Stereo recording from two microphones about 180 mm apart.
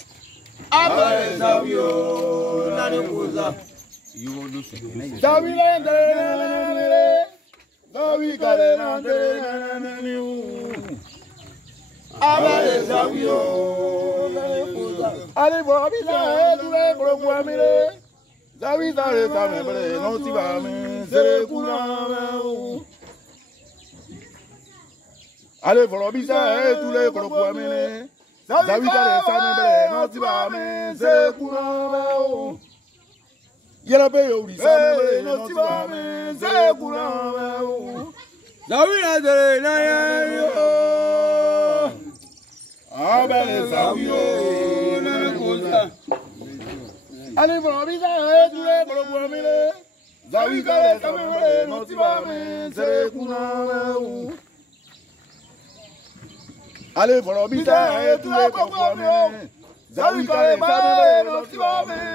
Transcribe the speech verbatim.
Abba Savio Nanamuza. You will do something. Savila Nana, Savi Galena, Abba Savio Nanamuza. Ali Bobina, Programme, Savi Zare, no Tivame, Serekuna. Allez, pour bizarre, tous les programmes. David a fait un peu de c'est courant. Il y a un peu de c'est courant. David a fait un ah ben ça oui, allez, pour bizarre, tous les programmes. David a fait un peu c'est courant. Allez, voilà, bizarre, tous les programmes. Zawi,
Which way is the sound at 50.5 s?
45° left (ahead or behind).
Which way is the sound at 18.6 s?
5° left (ahead or behind).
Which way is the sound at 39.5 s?
15° right (ahead or behind).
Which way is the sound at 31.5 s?
20° right (ahead or behind).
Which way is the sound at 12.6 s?
25° right (ahead or behind).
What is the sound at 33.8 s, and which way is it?
A man's voice, 35° right (ahead or behind).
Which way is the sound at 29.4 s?
20° left (ahead or behind).